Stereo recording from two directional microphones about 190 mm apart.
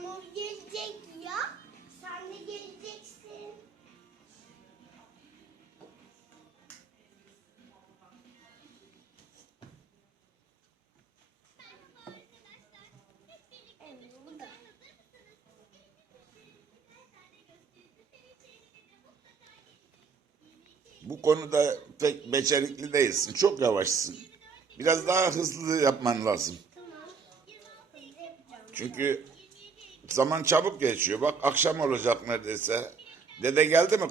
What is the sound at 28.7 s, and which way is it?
A man's voice, 10° right (ahead or behind).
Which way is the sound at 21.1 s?
15° right (ahead or behind).